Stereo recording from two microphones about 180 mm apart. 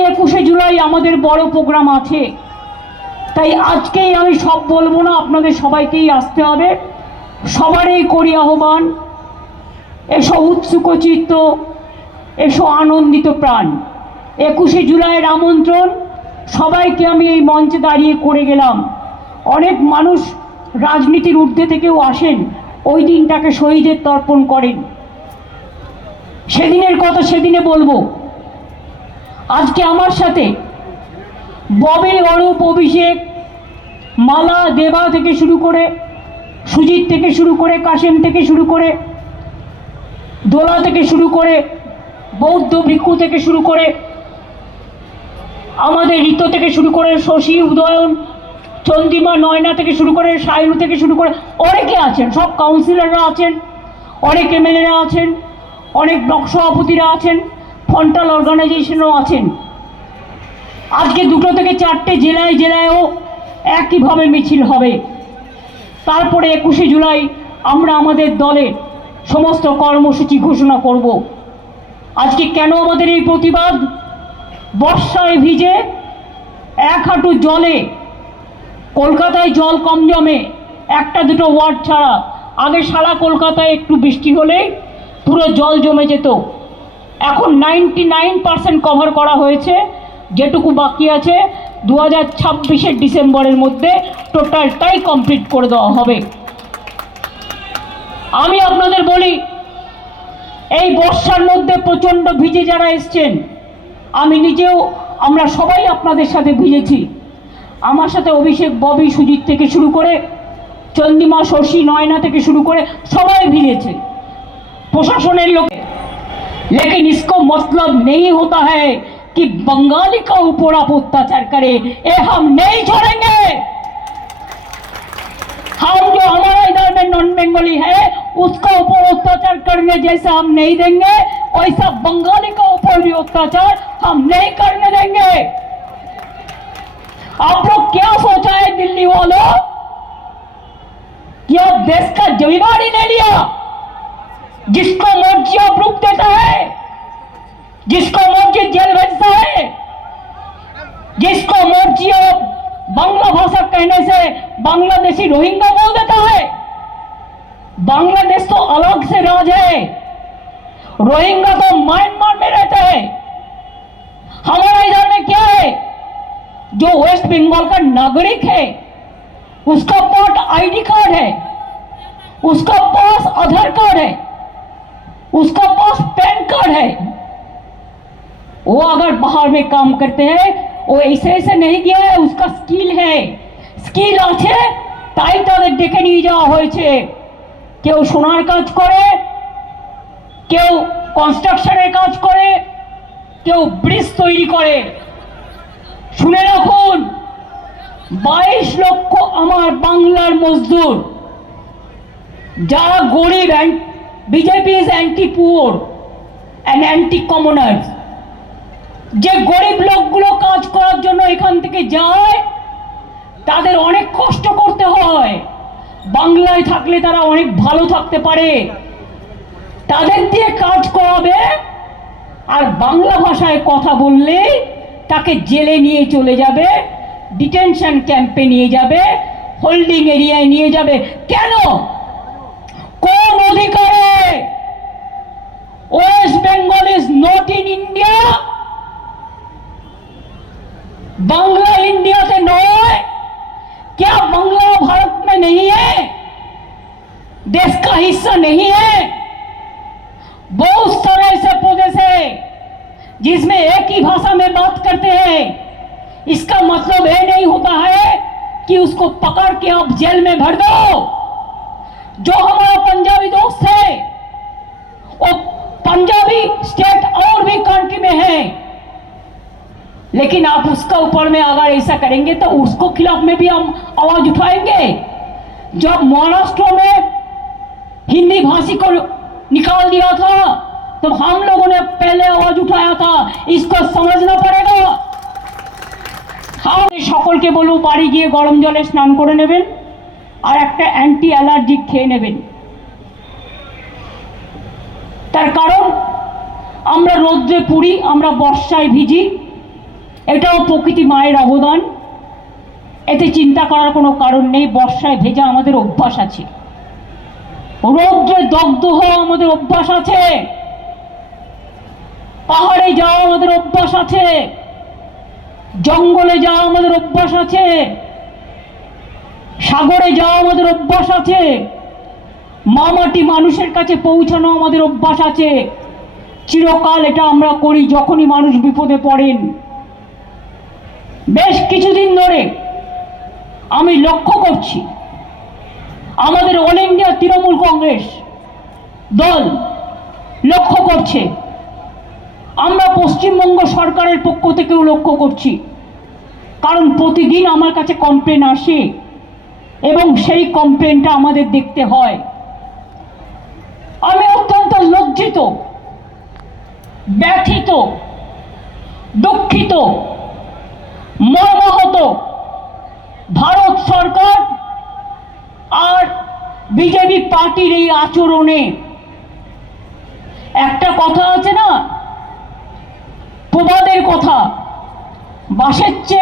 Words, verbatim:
একুশে জুলাই আমাদের বড় প্রোগ্রাম আছে, তাই আজকেই আমি সব বলবো না, আপনাদের সবাইকেই আসতে হবে। সবারই করি আহ্বান, এসো উৎসুক চিত্ত, এসো আনন্দিত প্রাণ। একুশে জুলাইয়ের আমন্ত্রণ সবাইকে আমি এই মঞ্চে দাঁড়িয়ে করে গেলাম। অনেক মানুষ রাজনীতির ঊর্ধ্বে থেকেও আসেন, ওই দিনটাকে শহীদের তর্পণ করেন। সেদিনের কথা সেদিনে বলবো। আজকে আমার সাথে ববি, অরূপ, অভিষেক, মালা, দেবা থেকে শুরু করে, সুজিত থেকে শুরু করে, কাশেম থেকে শুরু করে, দোলা থেকে শুরু করে, বৌদ্ধ ভিক্ষু থেকে শুরু করে, আমাদের ঋতু থেকে শুরু করে, শশী, উদয়ন, চন্দ্রিমা, নয়না থেকে শুরু করে, সায়রু থেকে শুরু করে অনেকে আছেন, সব কাউন্সিলররা আছেন, অনেক এমএলএরা আছেন, অনেক ব্লক সভাপতিরা আছেন, ফন্টাল অর্গানাইজেশনও আছেন। আজকে দুটো থেকে চারটে জেলায় জেলায়ও একইভাবে মিছিল হবে। তারপরে একুশে জুলাই আমরা আমাদের দলের সমস্ত কর্মসূচি ঘোষণা করব। আজকে কেন আমাদের এই প্রতিবাদ? বর্ষায় ভিজে এক হাঁটু জলে, কলকাতায় জল কম জমে একটা দুটো ওয়ার্ড ছাড়া, আগে সারা কলকাতায় একটু বৃষ্টি হলেই পুরো জল জমে যেত। এখন নাইনটি নাইন পার্সেন্ট কভার করা হয়েছে, যেটুকু বাকি আছে দু হাজার ছাব্বিশের ডিসেম্বরের মধ্যে টোটালটাই কমপ্লিট করে দেওয়া হবে। আমি আপনাদের বলি, এই বর্ষার মধ্যে প্রচণ্ড ভিজে যারা এসছেন, আমি নিজেও, আমরা সবাই আপনাদের সাথে ভিজেছি। আমার সাথে অভিষেক, ববি, সুজিত থেকে শুরু করে, চন্দ্রিমা, শশী, নয়না থেকে শুরু করে সবাই ভিজেছে। প্রশাসনের লোকে, लेकिन इसको मतलब नहीं होता है कि बंगाली का ऊपर आप अत्याचार करे, ये हम नहीं छोड़ेंगे। हम जो हमारा इधर में नॉन बंगाली है उसका ऊपर अत्याचार करने जैसा हम नहीं देंगे, वैसा बंगाली का ऊपर भी अत्याचार हम नहीं करने देंगे। आप लोग क्या सोचा है दिल्ली वालों कि आप देश का जिम्मेदारी ले लिया, जिसको मर्जी आप रुक देता है, जिसको मर्जी जेल भेजता है, जिसको मर्जी आप बांग्ला भाषा कहने से बांग्लादेशी रोहिंग्या बोल देता है। बांग्लादेश तो अलग से राज है, रोहिंग्या तो म्यांमार में रहते हैं। हमारा इधर में क्या है, जो वेस्ट बंगाल का नागरिक है उसका पास आईडी कार्ड है, उसका पास आधार कार्ड है, उसका पास पैन कार्ड है। वो अगर बाहर में काम करते हैं, वो ऐसे ऐसे नहीं गया है, उसका स्किल है, स्किल আছে তাই তাদের ডেকে নিয়ে যাওয়া হয়েছে। কেউ সোনার কাজ করে, কেউ কনস্ট্রাকশনের কাজ করে, কেউ ব্রিজ তৈরি করে। শুনে রাখুন, বাইশ লক্ষ আমার বাংলার মজদুর যারা গরিব, BJP is anti poor and anti commoners. যে গরিব লোকগুলো কাজ করার জন্য এখান থেকে যায় তাদের অনেক কষ্ট করতে হয়, বাংলায় থাকলে তারা অনেক ভালো থাকতে পারে, তাদের দিয়ে কাজ করাবে আর বাংলা ভাষায় কথা বললে তাকে জেলে নিয়ে চলে যাবে, ডিটেনশন ক্যাম্পে নিয়ে যাবে, হোল্ডিং এরিয়ায় নিয়ে যাবে। কেন? কোন অধিকারে? West Bengal is not in India, Bangla India से नॉय। क्या बांग्ला भारत में नहीं है? देश का हिस्सा नहीं है? बहुत सारे ऐसे प्रदेश है जिसमें एक ही भाषा में बात करते हैं। इसका मतलब ये नहीं होता है कि उसको पकड़ के आप जेल में भर दो। जो हमारा पंजाबी दोस्त है वो पंजाबी स्टेट और भी कंट्री में है, लेकिन आप उसका ऊपर में अगर ऐसा करेंगे तो उसको खिलाफ में भी हम आवाज उठाएंगे। जब महाराष्ट्र में हिंदी भाषी को निकाल दिया था तो हम लोगों ने पहले आवाज उठाया था, इसको समझना पड़ेगा। हम সকলকে বলবো বাড়ি গিয়ে গরম জলে স্নান করে নেবেন আর একটা অ্যান্টি অ্যালার্জিক খেয়ে নেবেন। তার কারণ আমরা রোদ্রে পুড়ি, আমরা বর্ষায় ভিজি, এটাও প্রকৃতি মায়ের অবদান, এতে চিন্তা করার কোনো কারণ নেই। বর্ষায় ভেজা আমাদের অভ্যাস আছে, রৌদ্রে দগ্ধ হওয়া আমাদের অভ্যাস আছে, পাহাড়ে যাওয়া আমাদের অভ্যাস আছে, জঙ্গলে যাওয়া আমাদের অভ্যাস আছে, সাগরে যাওয়া আমাদের অভ্যাস আছে, মামাটি মানুষের কাছে পৌঁছানো আমাদের অভ্যাস আছে। চিরকাল এটা আমরা করি যখনই মানুষ বিপদে পড়েন। বেশ কিছুদিন ধরে আমি লক্ষ্য করছি আমাদের অল ইন্ডিয়া তৃণমূল কংগ্রেস দল লক্ষ্য করছে, আমরা পশ্চিমবঙ্গ সরকারের পক্ষ থেকেও লক্ষ্য করছি, কারণ প্রতিদিন আমার কাছে কমপ্লেন আসে এবং সেই কমপ্লেনটা আমাদের দেখতে হয়। আমি অত্যন্ত লজ্জিত, ব্যথিত, দুঃখিত, মর্মাহত। ভারত সরকার আর বিজেপি পার্টির এই আচরণে। একটা কথা আছে না, প্রবাদের কথা, বাঁশের চেয়ে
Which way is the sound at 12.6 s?
20° left (ahead or behind).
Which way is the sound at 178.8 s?
45° left (ahead or behind).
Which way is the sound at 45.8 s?
40° left (ahead or behind).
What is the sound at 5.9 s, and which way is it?
A woman's voice, 20° left (ahead or behind).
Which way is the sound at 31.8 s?
25° left (ahead or behind).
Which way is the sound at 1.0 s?
20° left (ahead or behind).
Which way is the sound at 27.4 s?
25° left (ahead or behind).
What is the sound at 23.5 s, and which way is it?
A woman's voice, 20° left (ahead or behind).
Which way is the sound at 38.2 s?
25° left (ahead or behind).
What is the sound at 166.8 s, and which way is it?
A woman's voice, 35° left (ahead or behind).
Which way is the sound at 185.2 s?
45° left (ahead or behind).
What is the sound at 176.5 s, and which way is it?
Speech, 45° left (ahead or behind).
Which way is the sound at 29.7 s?
Centre (ahead or behind).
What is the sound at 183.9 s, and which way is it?
A woman's voice, centre (ahead or behind).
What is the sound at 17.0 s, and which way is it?
A woman's voice, 20° left (ahead or behind).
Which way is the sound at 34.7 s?
25° left (ahead or behind).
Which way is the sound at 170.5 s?
45° left (ahead or behind).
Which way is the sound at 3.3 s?
20° left (ahead or behind).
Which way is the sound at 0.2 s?
20° left (ahead or behind).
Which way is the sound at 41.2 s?
25° left (ahead or behind).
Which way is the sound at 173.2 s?
45° left (ahead or behind).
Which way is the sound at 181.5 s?
45° left (ahead or behind).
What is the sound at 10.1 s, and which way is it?
A woman's voice, 20° left (ahead or behind).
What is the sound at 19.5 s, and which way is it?
A woman's voice, 20° left (ahead or behind).